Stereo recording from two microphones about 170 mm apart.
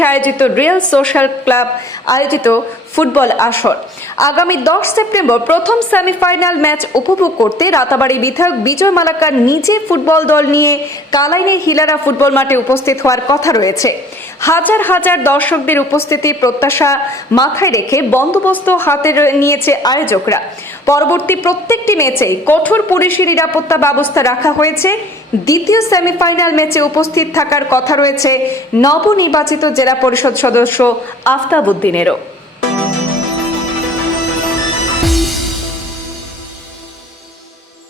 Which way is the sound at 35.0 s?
Centre (ahead or behind).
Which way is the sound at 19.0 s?
15° left (ahead or behind).